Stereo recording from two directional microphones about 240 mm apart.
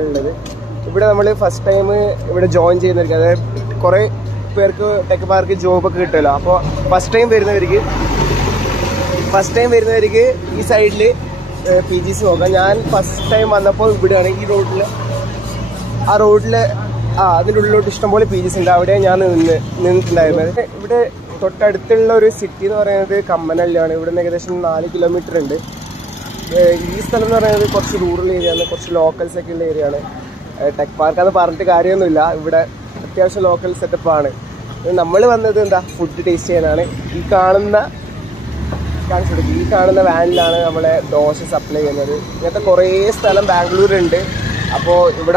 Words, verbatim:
ഇവിടെ നമ്മൾ first time ഇവിടെ ജോയിൻ ചെയ്യുന്നവർക്ക്, അതായത് കുറേ പേർക്ക് ടെക് പാർക്ക് ജോബൊക്കെ കിട്ടുമല്ലോ. അപ്പോൾ ഫസ്റ്റ് ടൈം വരുന്നവർക്ക് ഫസ്റ്റ് ടൈം വരുന്നവർക്ക് ഈ സൈഡിൽ പി ജിസ് നോക്കാം. ഞാൻ ഫസ്റ്റ് ടൈം വന്നപ്പോൾ ഇവിടെയാണ് ഈ റോഡിൽ, ആ റോഡിൽ ആ അതിൻ്റെ ഉള്ളിലോട്ട് ഇഷ്ടംപോലെ പി ജിസ് ഉണ്ട്. അവിടെ ഞാൻ നിന്ന് നിന്നിട്ടുണ്ടായിരുന്നത്. ഇവിടെ തൊട്ടടുത്തുള്ള ഒരു സിറ്റി എന്ന് പറയുന്നത് കമ്മനല്ലാണ്. ഇവിടെ നിന്ന് ഏകദേശം നാല് കിലോമീറ്റർ ഉണ്ട്. ഈ സ്ഥലം എന്ന് പറയുന്നത് കുറച്ച് റൂറൽ ഏരിയ ആണ്, കുറച്ച് ലോക്കൽസ് ഒക്കെ ഉള്ള ഏരിയ ആണ്. ടെക് പാർക്ക് അത് പറഞ്ഞിട്ട് കാര്യമൊന്നുമില്ല, ഇവിടെ അത്യാവശ്യം ലോക്കൽ സെറ്റപ്പാണ്. നമ്മൾ വന്നത് എന്താ ഫുഡ് ടേസ്റ്റ് ചെയ്യാനാണ്. ഈ കാണുന്ന കാണിച്ചു കൊടുക്കും ഈ കാണുന്ന വാനിലാണ് നമ്മളെ ദോശ സപ്ലൈ ചെയ്യുന്നത്. ഇങ്ങനത്തെ കുറേ സ്ഥലം ബാംഗ്ലൂരുണ്ട്. അപ്പോൾ ഇവിടെ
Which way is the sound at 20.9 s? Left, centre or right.
Centre.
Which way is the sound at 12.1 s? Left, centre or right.
Right.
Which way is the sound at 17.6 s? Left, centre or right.
Right.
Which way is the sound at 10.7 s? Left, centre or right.
Right.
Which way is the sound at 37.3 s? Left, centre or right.
Centre.